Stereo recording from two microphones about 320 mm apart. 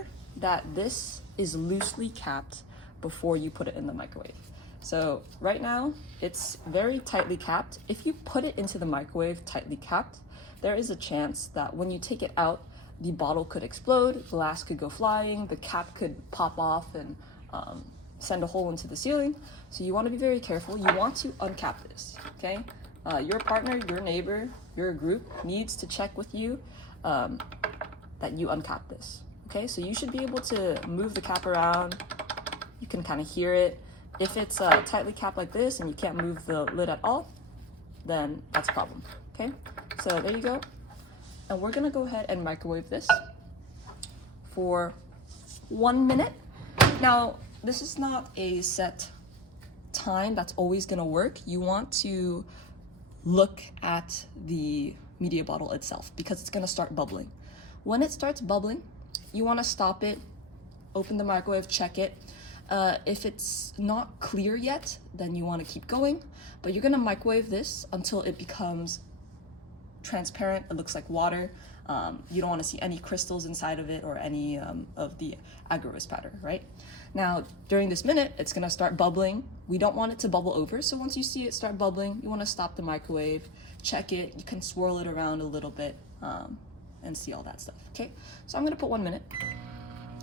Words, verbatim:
that this is loosely capped before you put it in the microwave. So right now it's very tightly capped. If you put it into the microwave tightly capped, there is a chance that when you take it out, the bottle could explode, glass could go flying, the cap could pop off and um, send a hole into the ceiling. So you want to be very careful. You want to uncap this, okay? Uh, your partner, your neighbor, your group needs to check with you um, that you uncap this, okay? So you should be able to move the cap around. You can kind of hear it. If it's uh, tightly capped like this and you can't move the lid at all, then that's a problem, okay? So there you go. And we're gonna go ahead and microwave this for one minute. Now, this is not a set time that's always gonna work. You want to look at the media bottle itself because it's gonna start bubbling. When it starts bubbling, you wanna stop it, open the microwave, check it. Uh, if it's not clear yet, then you wanna keep going, but you're gonna microwave this until it becomes transparent. It looks like water. Um, you don't want to see any crystals inside of it or any um, of the agarose powder, right? Now, during this minute, it's going to start bubbling. We don't want it to bubble over. So once you see it start bubbling, you want to stop the microwave, check it. You can swirl it around a little bit um, and see all that stuff, okay? So I'm going to put one minute.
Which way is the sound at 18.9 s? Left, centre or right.
Centre.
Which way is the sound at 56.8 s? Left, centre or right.
Centre.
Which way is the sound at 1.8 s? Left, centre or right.
Left.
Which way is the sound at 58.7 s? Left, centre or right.
Left.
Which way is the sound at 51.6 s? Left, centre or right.
Centre.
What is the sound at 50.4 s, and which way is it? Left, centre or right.
Speech, left.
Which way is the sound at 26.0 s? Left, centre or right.
Centre.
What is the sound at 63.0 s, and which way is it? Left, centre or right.
Speech, left.